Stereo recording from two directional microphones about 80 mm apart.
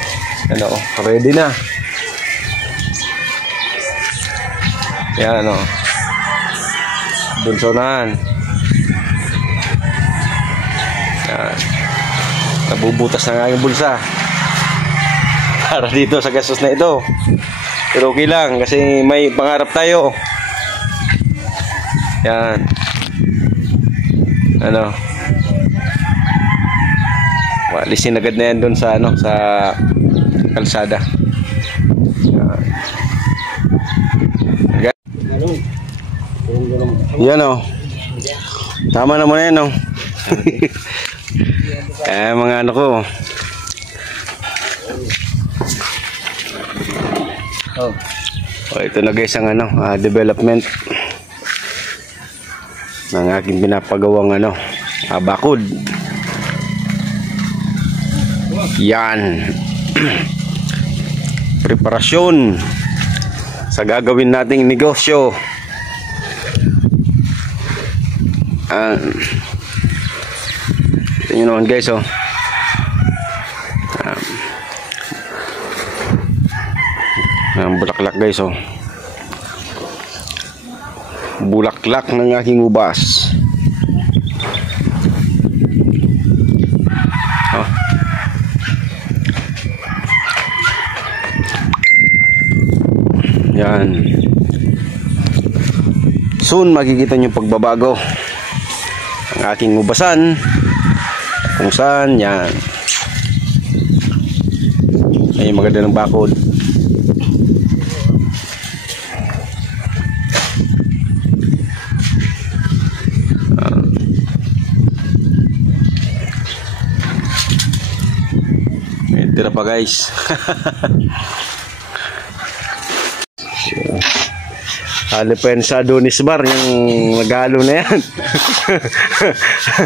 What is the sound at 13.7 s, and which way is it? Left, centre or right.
Speech, right.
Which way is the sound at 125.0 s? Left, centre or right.
Centre.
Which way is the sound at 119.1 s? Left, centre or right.
Right.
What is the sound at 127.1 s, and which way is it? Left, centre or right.
Speech, centre.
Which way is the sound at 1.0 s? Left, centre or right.
Centre.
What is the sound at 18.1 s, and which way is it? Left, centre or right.
Speech, centre.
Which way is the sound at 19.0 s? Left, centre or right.
Centre.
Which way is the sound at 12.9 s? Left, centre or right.
Centre.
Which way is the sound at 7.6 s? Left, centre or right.
Right.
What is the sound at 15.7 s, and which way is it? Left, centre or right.
Speech, centre.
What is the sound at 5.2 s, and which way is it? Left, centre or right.
Speech, centre.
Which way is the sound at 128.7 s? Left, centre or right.
Left.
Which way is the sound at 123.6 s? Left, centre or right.
Centre.